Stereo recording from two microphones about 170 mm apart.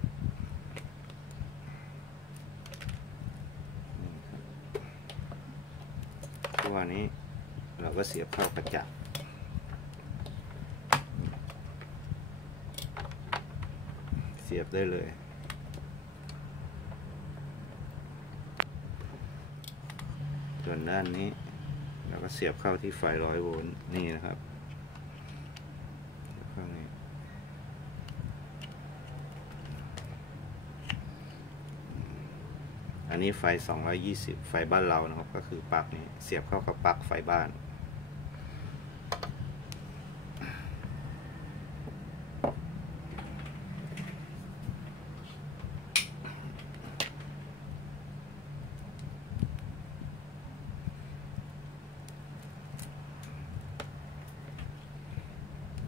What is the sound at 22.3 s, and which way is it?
Speech, 75° left (ahead or behind).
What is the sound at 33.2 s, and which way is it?
Speech, 70° left (ahead or behind).